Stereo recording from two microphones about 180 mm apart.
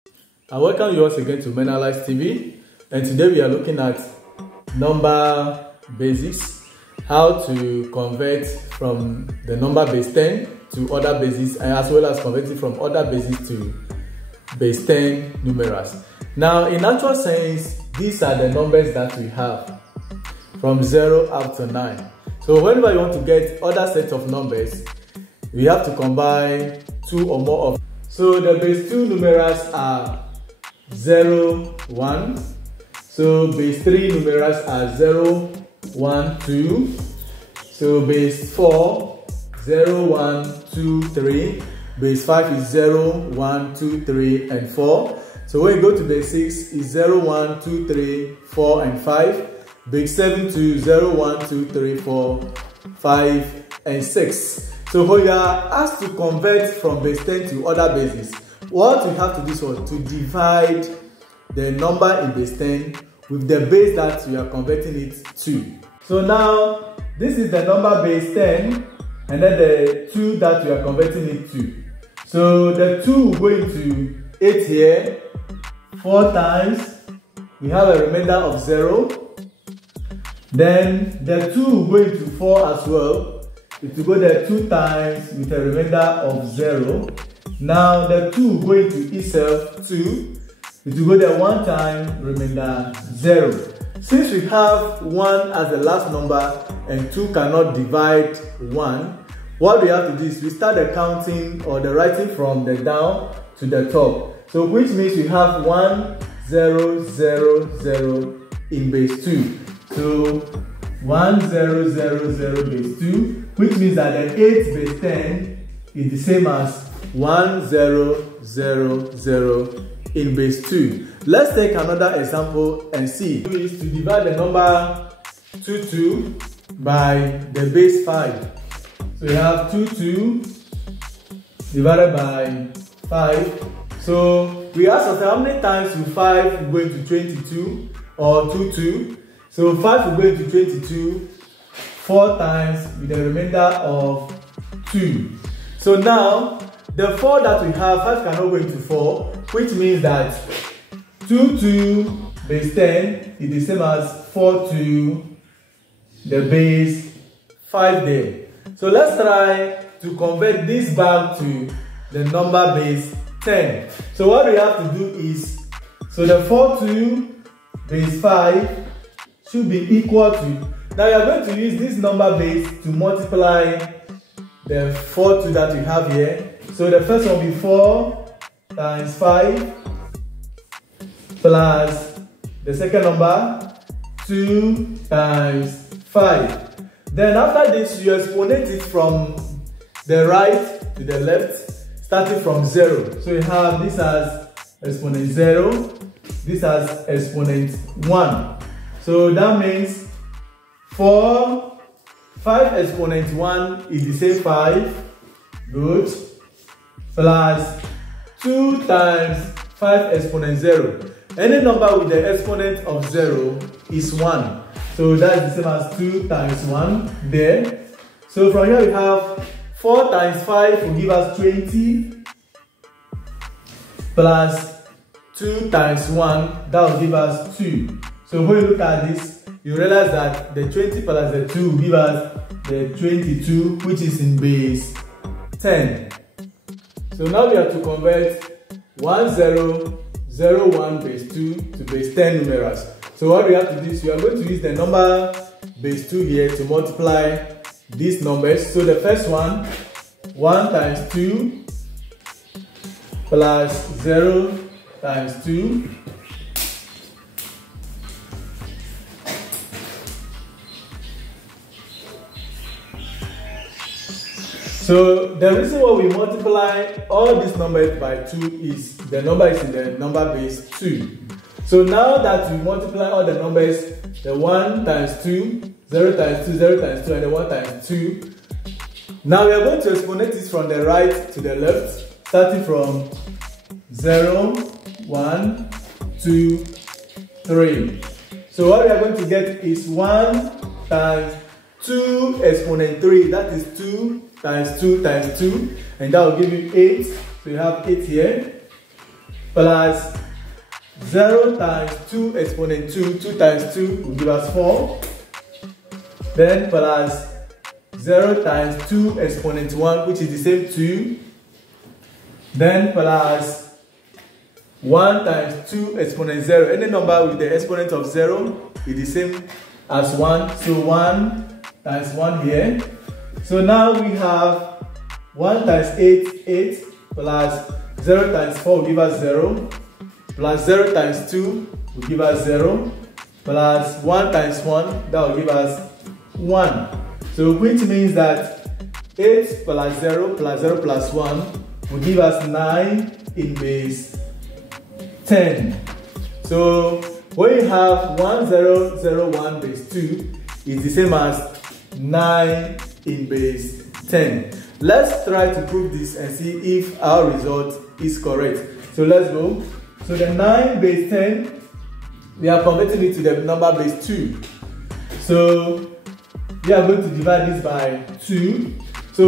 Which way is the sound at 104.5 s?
15° right (ahead or behind).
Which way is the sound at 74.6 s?
15° right (ahead or behind).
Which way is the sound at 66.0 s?
15° right (ahead or behind).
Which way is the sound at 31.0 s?
15° right (ahead or behind).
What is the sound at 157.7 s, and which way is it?
Speech, 10° right (ahead or behind).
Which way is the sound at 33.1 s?
15° right (ahead or behind).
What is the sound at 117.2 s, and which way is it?
Speech, 10° right (ahead or behind).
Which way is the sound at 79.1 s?
Centre (ahead or behind).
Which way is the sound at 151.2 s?
Centre (ahead or behind).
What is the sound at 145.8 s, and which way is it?
Speech, 10° right (ahead or behind).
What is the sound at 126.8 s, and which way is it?
Speech, 15° right (ahead or behind).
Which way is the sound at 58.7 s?
20° right (ahead or behind).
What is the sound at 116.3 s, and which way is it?
Music, centre (ahead or behind).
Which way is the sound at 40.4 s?
Centre (ahead or behind).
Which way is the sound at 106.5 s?
Centre (ahead or behind).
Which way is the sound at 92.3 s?
Centre (ahead or behind).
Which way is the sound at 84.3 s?
Centre (ahead or behind).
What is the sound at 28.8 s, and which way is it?
A man's voice, 20° right (ahead or behind).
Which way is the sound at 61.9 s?
20° right (ahead or behind).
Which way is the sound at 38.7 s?
Centre (ahead or behind).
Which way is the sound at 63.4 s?
20° right (ahead or behind).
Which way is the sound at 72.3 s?
15° right (ahead or behind).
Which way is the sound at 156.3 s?
Centre (ahead or behind).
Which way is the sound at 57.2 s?
20° right (ahead or behind).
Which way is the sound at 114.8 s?
Centre (ahead or behind).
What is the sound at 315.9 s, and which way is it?
A man's voice, 5° left (ahead or behind).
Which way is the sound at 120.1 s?
15° right (ahead or behind).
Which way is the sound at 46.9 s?
20° right (ahead or behind).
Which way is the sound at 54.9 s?
20° right (ahead or behind).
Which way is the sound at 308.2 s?
Centre (ahead or behind).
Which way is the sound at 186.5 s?
Centre (ahead or behind).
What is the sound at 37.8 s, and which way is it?
A man's voice, 20° right (ahead or behind).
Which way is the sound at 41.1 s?
15° right (ahead or behind).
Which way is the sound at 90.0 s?
Centre (ahead or behind).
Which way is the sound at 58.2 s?
Centre (ahead or behind).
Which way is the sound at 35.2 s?
Centre (ahead or behind).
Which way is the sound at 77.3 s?
Centre (ahead or behind).